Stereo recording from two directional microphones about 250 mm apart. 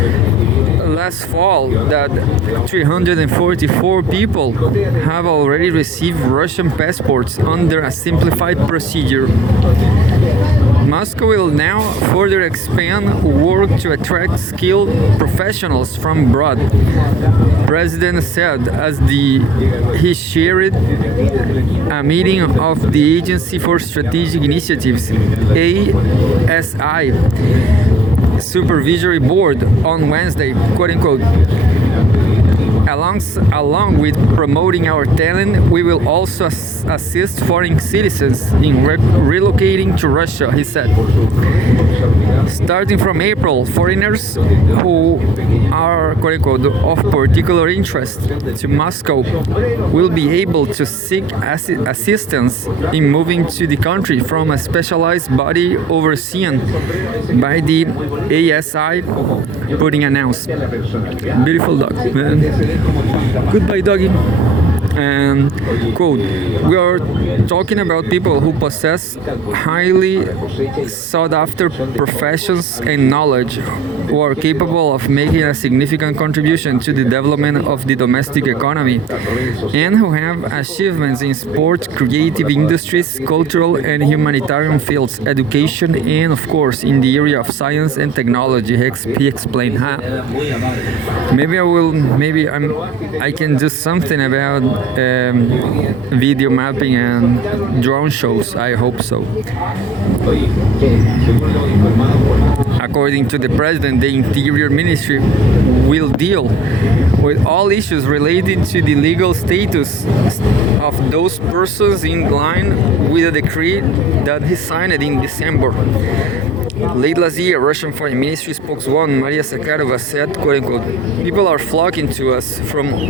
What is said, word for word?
Last fall, that three hundred forty-four people have already received Russian passports under a simplified procedure. Moscow will now further expand work to attract skilled professionals from abroad, President said as the he shared a meeting of the Agency for Strategic Initiatives, A S I, Supervisory Board on Wednesday, quote-unquote. Along, along with promoting our talent, we will also ass- assist foreign citizens in re- relocating to Russia, he said. Starting from April, foreigners who are, quote-unquote, of particular interest to Moscow will be able to seek assi- assistance in moving to the country from a specialized body overseen by the A S I, Putin announced. Beautiful dog, man. Goodbye, doggy. And quote, we are talking about people who possess highly sought after professions and knowledge, who are capable of making a significant contribution to the development of the domestic economy, and who have achievements in sports, creative industries, cultural and humanitarian fields, education, and of course in the area of science and technology, he explained. Huh? Maybe I will, maybe I'm, I can do something about Um, video mapping and drone shows. I hope so. According to the president, the Interior Ministry will deal with all issues related to the legal status of those persons in line with a decree that he signed in December. Late last year, Russian Foreign Ministry spokeswoman Maria Zakharova said, quote-unquote, people are flocking to us from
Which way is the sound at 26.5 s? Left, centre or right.
Right.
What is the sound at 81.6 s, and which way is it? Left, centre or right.
Speech, right.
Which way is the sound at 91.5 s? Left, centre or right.
Right.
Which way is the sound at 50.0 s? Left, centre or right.
Right.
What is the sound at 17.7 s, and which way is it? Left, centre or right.
Speech, right.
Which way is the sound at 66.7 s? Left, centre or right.
Right.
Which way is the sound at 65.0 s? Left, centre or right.
Right.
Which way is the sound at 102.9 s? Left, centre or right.
Right.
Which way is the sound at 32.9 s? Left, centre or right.
Right.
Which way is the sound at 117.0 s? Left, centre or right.
Right.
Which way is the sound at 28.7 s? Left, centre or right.
Right.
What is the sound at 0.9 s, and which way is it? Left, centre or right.
Speech, right.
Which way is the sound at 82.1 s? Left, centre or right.
Right.